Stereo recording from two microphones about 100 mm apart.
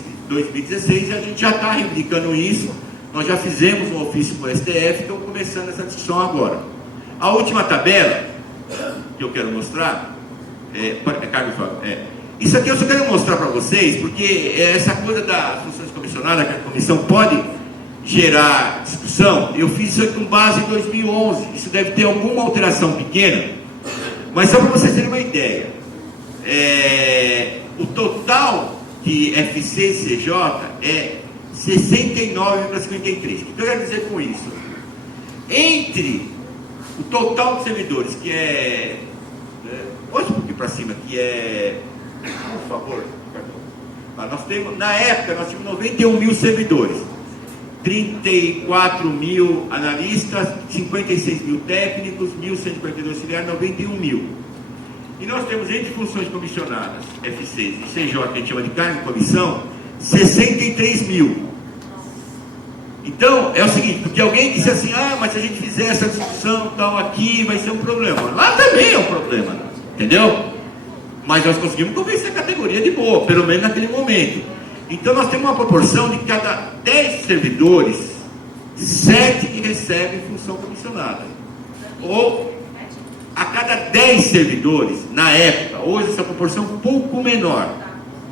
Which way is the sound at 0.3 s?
20° left (ahead or behind).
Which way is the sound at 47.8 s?
20° left (ahead or behind).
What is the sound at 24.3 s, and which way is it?
A man's voice, 20° left (ahead or behind).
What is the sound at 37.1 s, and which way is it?
A man's voice, 20° left (ahead or behind).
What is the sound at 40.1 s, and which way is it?
A man's voice, 20° left (ahead or behind).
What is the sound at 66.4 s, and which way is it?
A man's voice, 20° left (ahead or behind).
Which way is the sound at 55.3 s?
20° left (ahead or behind).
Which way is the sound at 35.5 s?
20° left (ahead or behind).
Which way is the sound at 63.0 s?
20° left (ahead or behind).